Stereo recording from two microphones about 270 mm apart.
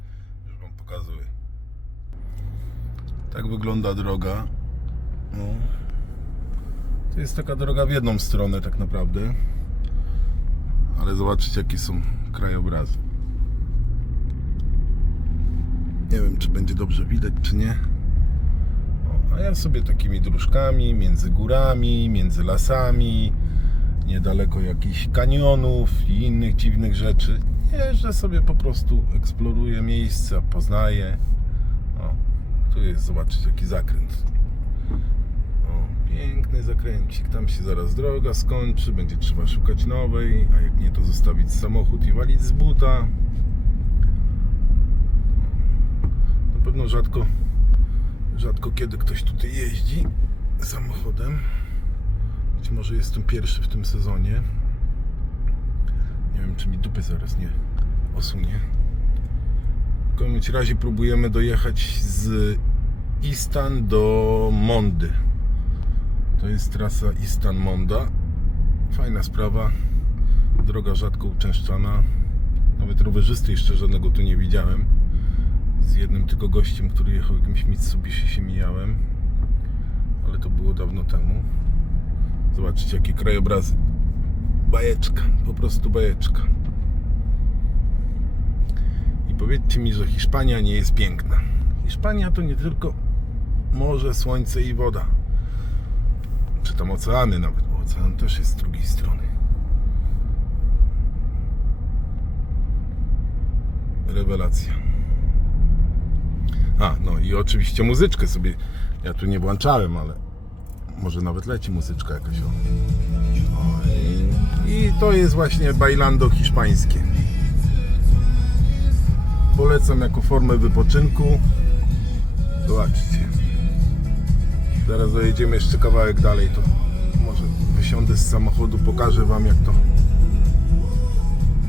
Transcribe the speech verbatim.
Już wam pokazuję. Tak wygląda droga. No. To jest taka droga w jedną stronę tak naprawdę. Ale zobaczycie, jakie są krajobrazy. Nie wiem, czy będzie dobrze widać, czy nie. O, a ja sobie takimi dróżkami między górami, między lasami, niedaleko jakichś kanionów i innych dziwnych rzeczy. Jeżdżę sobie, po prostu eksploruję miejsca, poznaję. O, tu jest, zobaczcie, jaki zakręt. O, piękny zakręcik. Tam się zaraz droga skończy, będzie trzeba szukać nowej, a jak nie, to zostawić samochód i walić z buta. Na pewno rzadko, rzadko kiedy ktoś tutaj jeździ samochodem. Być może jestem pierwszy w tym sezonie. Nie wiem, czy mi dupy zaraz nie osunie. W każdym razie próbujemy dojechać z Istan do Mondy. To jest trasa Istan-Monda. Fajna sprawa. Droga rzadko uczęszczana. Nawet rowerzysty jeszcze żadnego tu nie widziałem. Z jednym tylko gościem, który jechał jakimś Mitsubishi, się mijałem. Ale to było dawno temu. Zobaczcie, jakie krajobrazy. Bajeczka, po prostu bajeczka. I powiedzcie mi, że Hiszpania nie jest piękna. Hiszpania to nie tylko morze, słońce i woda. Czy tam oceany nawet, bo ocean też jest z drugiej strony. Rewelacja. A, no i oczywiście muzyczkę sobie, ja tu nie włączałem, ale może nawet leci muzyczka jakaś. O. O, i, I to jest właśnie bailando hiszpańskie. Polecam jako formę wypoczynku. Zobaczcie. Zaraz dojedziemy jeszcze kawałek dalej, to może wysiądę z samochodu, pokażę wam, jak to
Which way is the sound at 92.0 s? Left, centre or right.
Centre.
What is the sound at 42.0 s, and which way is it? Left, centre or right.
Speech, centre.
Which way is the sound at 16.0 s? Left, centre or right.
Centre.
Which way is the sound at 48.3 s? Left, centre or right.
Centre.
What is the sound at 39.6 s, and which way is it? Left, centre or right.
Speech, centre.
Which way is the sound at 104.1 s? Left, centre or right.
Centre.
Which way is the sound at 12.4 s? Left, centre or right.
Right.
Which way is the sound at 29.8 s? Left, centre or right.
Centre.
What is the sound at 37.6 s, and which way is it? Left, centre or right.
Speech, centre.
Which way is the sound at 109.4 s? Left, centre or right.
Centre.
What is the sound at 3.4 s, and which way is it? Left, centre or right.
Speech, centre.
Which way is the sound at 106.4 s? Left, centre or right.
Centre.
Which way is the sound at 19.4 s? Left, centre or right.
Centre.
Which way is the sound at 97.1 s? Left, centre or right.
Centre.